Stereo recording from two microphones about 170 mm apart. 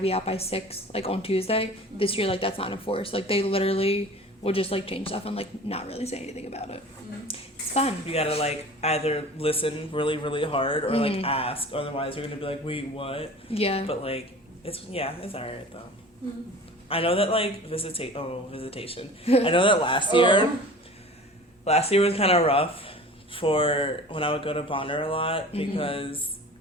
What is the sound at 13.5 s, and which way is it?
Speech, 35° left (ahead or behind).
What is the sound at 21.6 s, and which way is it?
Speech, 35° left (ahead or behind).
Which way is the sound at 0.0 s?
35° left (ahead or behind).